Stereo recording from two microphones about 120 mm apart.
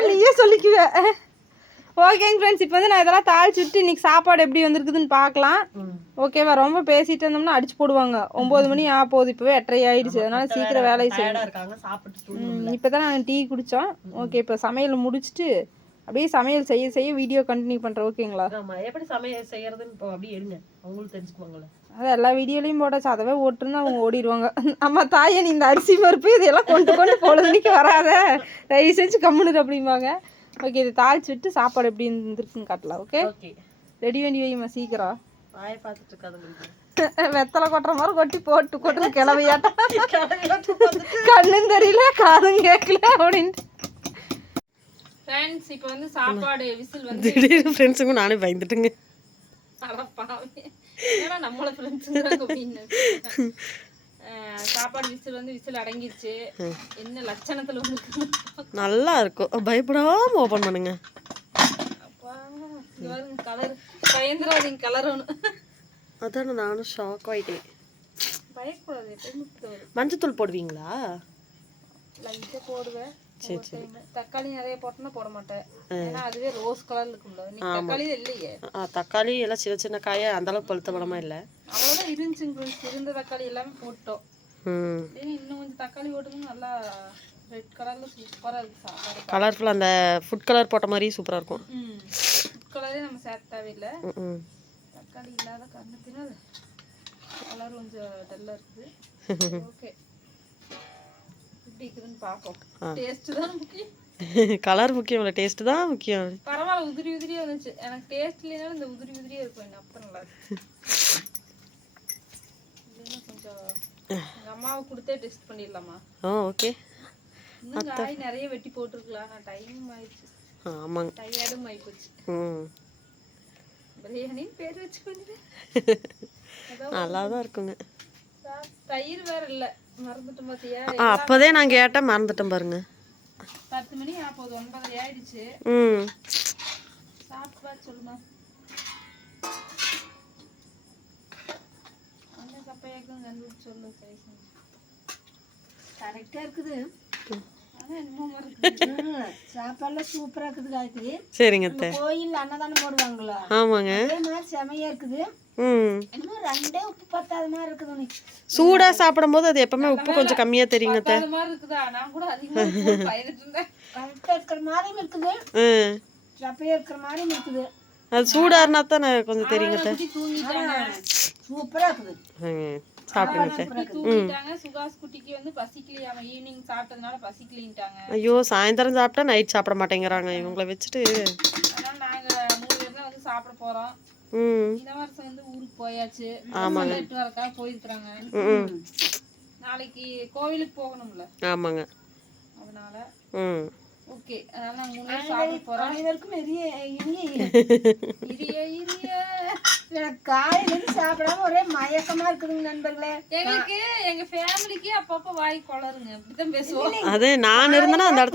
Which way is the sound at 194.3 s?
30° right (ahead or behind).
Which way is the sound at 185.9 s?
30° right (ahead or behind).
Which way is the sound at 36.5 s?
15° right (ahead or behind).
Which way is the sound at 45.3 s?
45° right (ahead or behind).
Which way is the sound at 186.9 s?
30° right (ahead or behind).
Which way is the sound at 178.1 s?
Centre (ahead or behind).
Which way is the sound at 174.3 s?
25° right (ahead or behind).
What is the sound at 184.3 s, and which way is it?
A woman's voice, 5° right (ahead or behind).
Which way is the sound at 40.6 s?
20° right (ahead or behind).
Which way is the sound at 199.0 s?
35° right (ahead or behind).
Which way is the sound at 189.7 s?
30° right (ahead or behind).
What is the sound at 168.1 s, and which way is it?
A woman's voice, 5° right (ahead or behind).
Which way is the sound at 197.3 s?
Centre (ahead or behind).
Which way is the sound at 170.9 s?
Centre (ahead or behind).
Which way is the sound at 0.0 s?
20° right (ahead or behind).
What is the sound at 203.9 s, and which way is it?
Speech, 30° right (ahead or behind).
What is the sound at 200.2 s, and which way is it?
Speech, 25° right (ahead or behind).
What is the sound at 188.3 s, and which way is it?
Speech, centre (ahead or behind).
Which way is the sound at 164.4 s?
20° left (ahead or behind).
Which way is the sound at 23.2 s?
20° right (ahead or behind).